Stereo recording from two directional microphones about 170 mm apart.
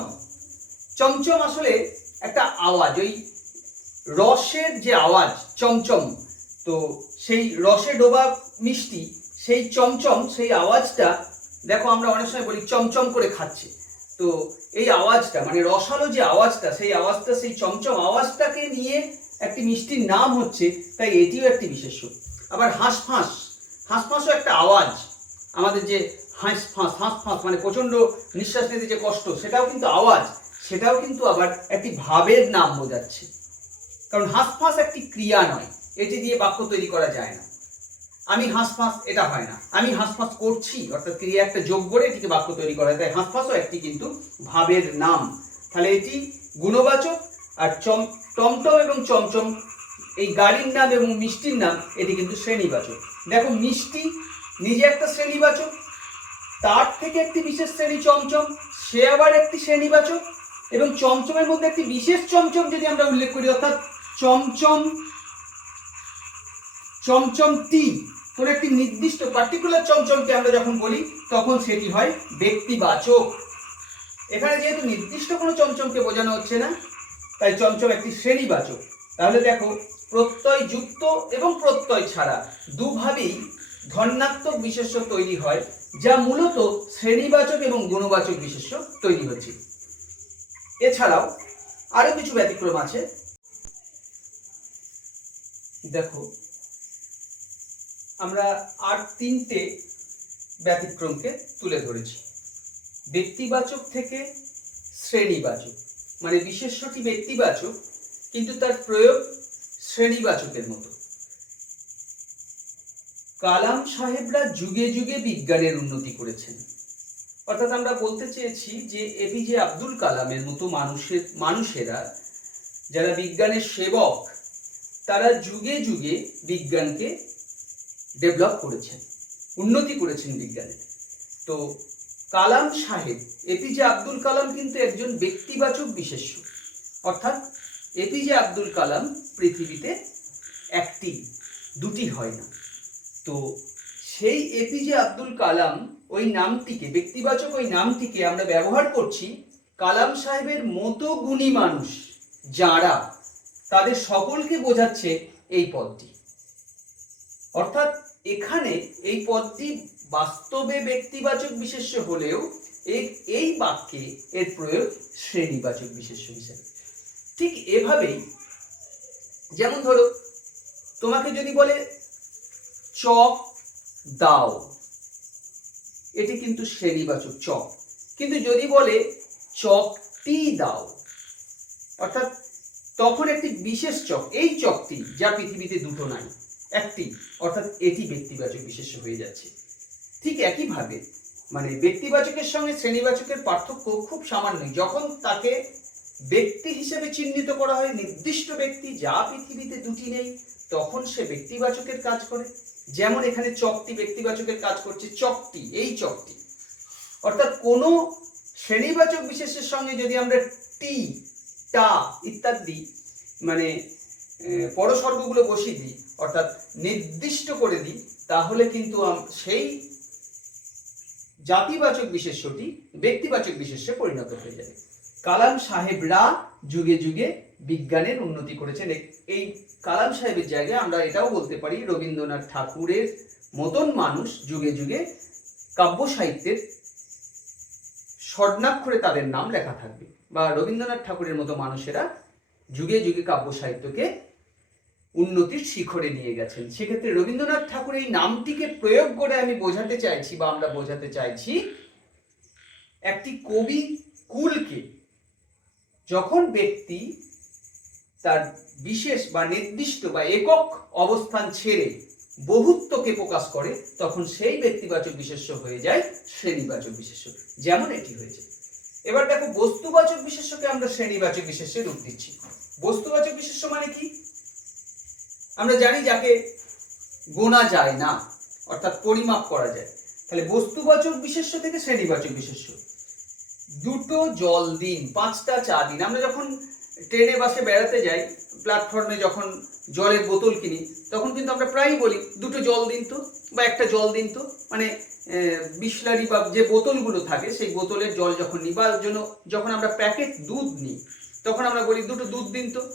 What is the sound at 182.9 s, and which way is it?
Speech, 15° left (ahead or behind).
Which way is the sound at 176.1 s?
15° left (ahead or behind).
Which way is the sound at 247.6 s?
20° left (ahead or behind).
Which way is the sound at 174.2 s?
20° left (ahead or behind).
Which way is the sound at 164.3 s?
15° left (ahead or behind).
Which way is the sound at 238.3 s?
15° left (ahead or behind).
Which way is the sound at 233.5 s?
10° left (ahead or behind).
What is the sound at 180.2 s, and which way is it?
Speech, 10° left (ahead or behind).